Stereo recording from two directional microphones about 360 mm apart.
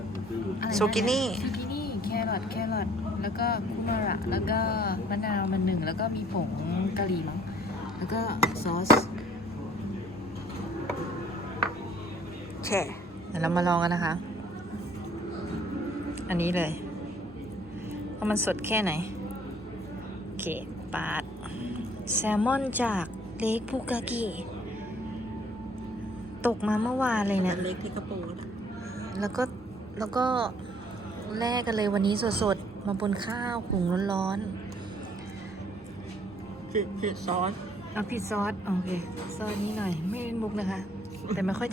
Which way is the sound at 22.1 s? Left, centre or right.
Centre.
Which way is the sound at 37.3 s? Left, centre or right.
Centre.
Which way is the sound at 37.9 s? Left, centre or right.
Centre.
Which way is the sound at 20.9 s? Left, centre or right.
Centre.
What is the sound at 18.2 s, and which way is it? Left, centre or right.
A woman's voice, centre.